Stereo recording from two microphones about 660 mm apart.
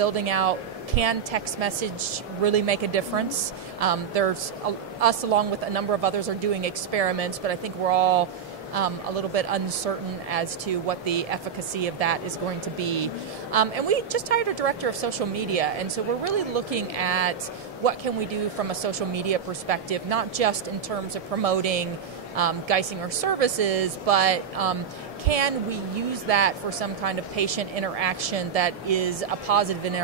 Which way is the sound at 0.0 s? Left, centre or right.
Right.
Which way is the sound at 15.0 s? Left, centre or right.
Right.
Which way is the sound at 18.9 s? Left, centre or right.
Right.